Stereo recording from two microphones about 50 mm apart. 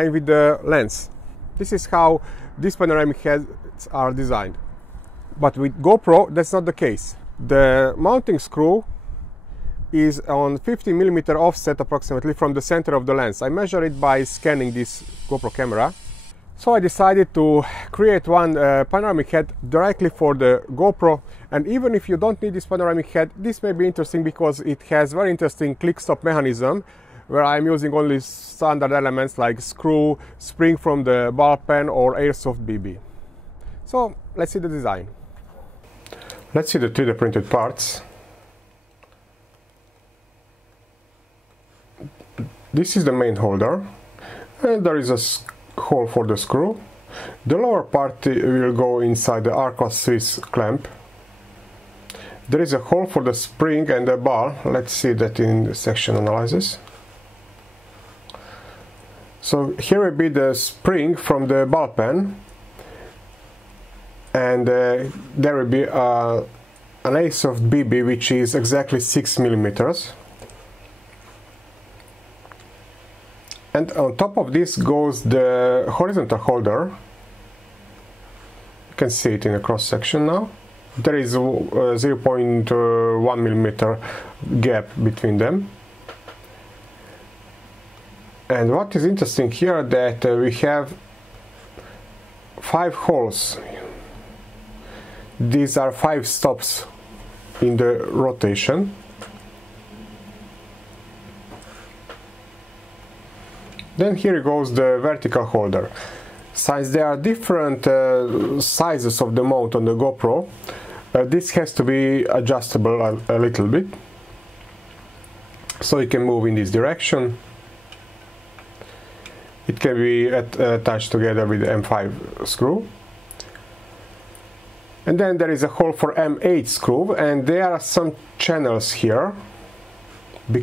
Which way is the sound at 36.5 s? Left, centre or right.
Left.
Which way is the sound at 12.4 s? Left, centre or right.
Centre.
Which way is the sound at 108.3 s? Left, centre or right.
Centre.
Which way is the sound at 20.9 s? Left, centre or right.
Centre.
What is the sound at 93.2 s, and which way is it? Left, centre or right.
Speech, left.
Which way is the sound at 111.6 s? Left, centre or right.
Left.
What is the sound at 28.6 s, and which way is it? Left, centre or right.
Speech, centre.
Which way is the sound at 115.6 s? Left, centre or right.
Left.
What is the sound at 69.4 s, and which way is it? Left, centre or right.
Speech, centre.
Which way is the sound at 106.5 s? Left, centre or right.
Left.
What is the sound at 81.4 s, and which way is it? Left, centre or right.
Speech, centre.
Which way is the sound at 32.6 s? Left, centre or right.
Left.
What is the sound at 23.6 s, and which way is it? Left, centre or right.
Speech, left.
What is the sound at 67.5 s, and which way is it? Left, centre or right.
Speech, left.